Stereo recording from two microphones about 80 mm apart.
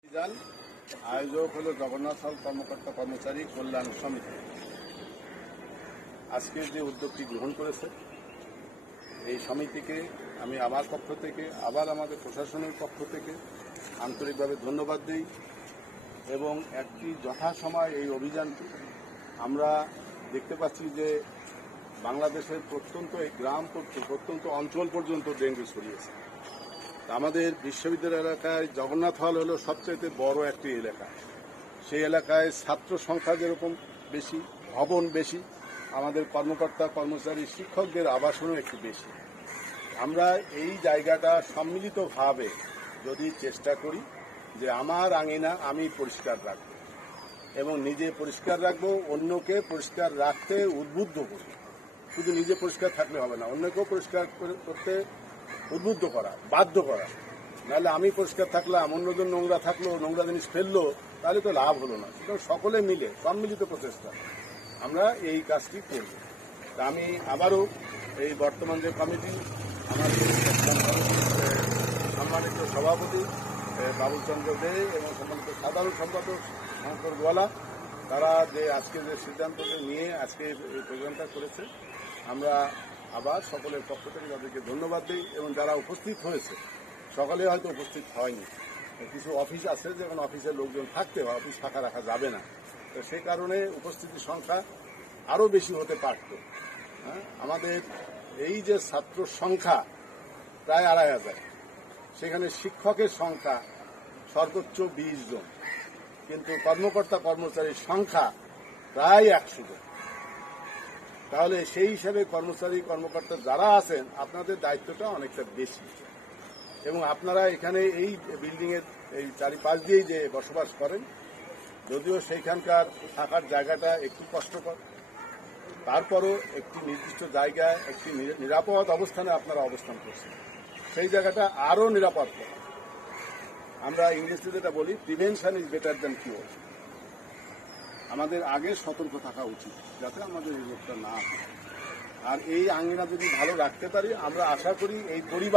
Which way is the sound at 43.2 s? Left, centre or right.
Left.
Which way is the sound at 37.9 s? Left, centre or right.
Left.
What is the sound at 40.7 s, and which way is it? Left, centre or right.
Speech, left.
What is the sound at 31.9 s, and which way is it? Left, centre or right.
Speech, centre.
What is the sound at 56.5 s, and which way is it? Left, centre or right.
Speech, left.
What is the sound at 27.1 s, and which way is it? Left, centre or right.
Speech, centre.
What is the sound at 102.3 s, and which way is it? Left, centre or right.
Speech, left.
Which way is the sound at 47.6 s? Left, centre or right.
Left.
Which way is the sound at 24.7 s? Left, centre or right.
Centre.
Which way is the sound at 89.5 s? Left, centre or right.
Left.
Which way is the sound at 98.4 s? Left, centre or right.
Left.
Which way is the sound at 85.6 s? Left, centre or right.
Left.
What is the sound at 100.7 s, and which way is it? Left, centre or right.
Speech, left.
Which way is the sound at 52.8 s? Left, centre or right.
Left.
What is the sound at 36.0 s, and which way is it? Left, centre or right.
Speech, left.